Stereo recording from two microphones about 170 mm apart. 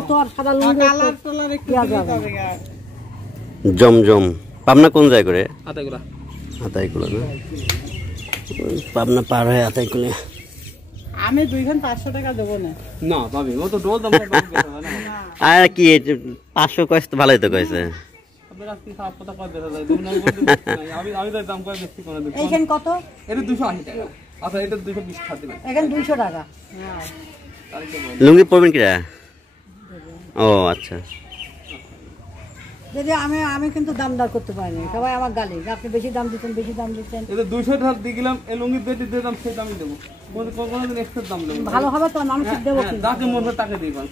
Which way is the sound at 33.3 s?
Centre (ahead or behind).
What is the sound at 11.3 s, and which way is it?
Speech, 55° left (ahead or behind).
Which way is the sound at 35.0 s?
15° left (ahead or behind).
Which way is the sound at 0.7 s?
55° left (ahead or behind).